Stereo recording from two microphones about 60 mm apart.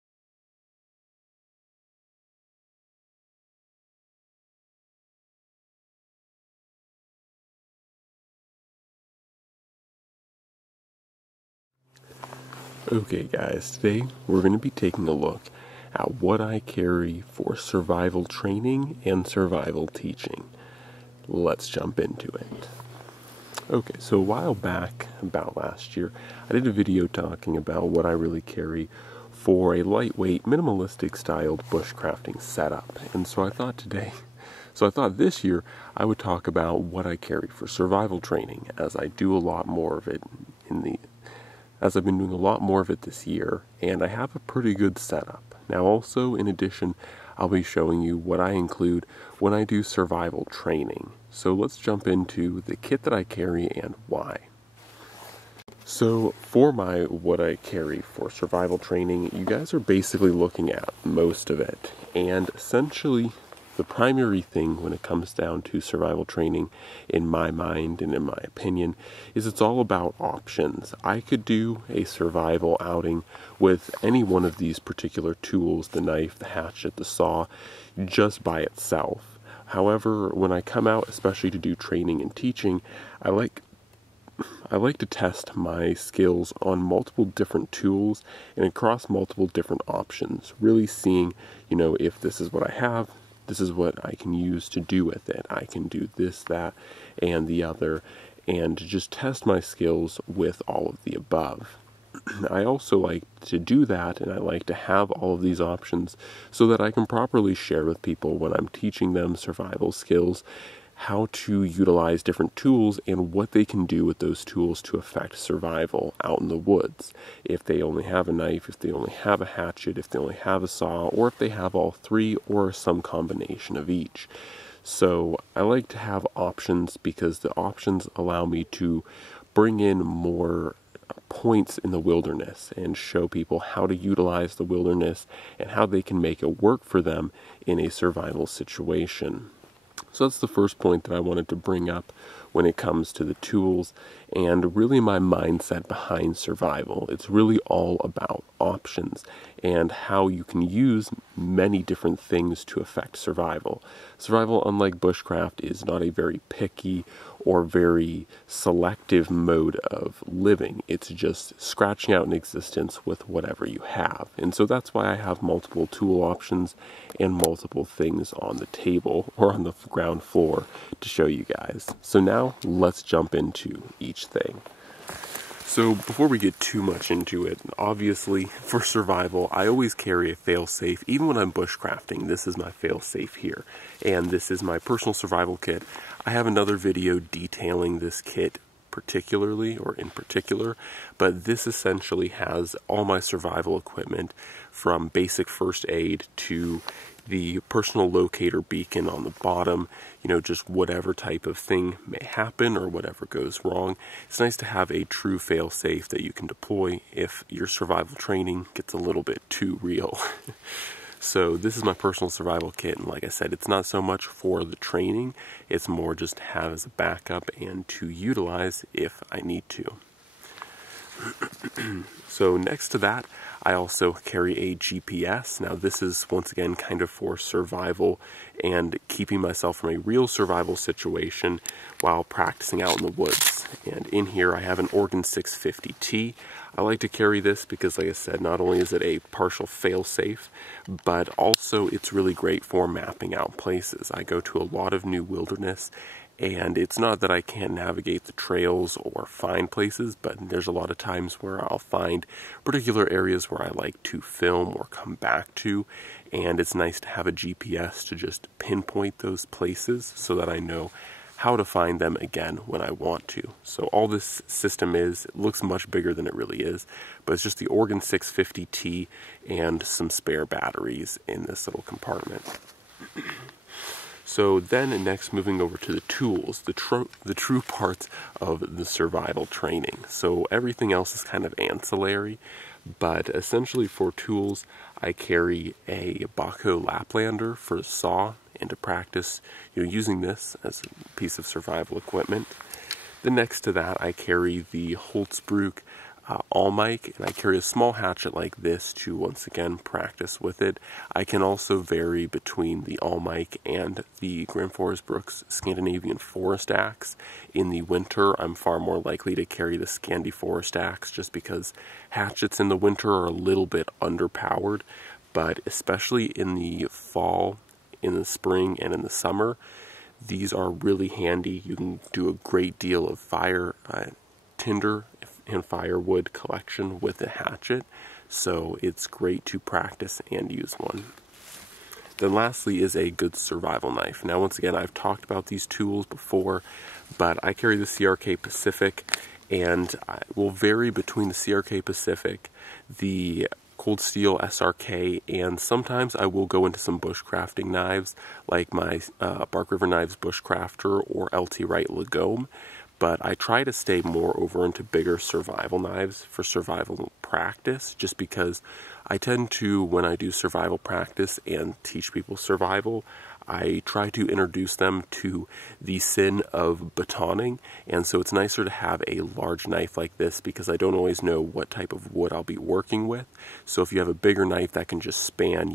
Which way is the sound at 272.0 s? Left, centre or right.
Right.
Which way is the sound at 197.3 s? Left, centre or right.
Right.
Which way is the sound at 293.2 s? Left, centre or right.
Right.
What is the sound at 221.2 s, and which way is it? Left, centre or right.
Speech, right.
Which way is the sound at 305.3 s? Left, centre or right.
Right.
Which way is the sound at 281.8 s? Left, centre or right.
Right.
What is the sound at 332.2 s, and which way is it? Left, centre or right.
Speech, right.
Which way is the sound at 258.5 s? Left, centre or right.
Right.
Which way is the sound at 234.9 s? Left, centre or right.
Right.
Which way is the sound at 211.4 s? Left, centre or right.
Right.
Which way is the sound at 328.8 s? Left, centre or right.
Right.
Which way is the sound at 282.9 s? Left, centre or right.
Right.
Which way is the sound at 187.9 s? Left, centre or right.
Right.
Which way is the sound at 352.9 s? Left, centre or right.
Right.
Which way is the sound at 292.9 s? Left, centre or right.
Right.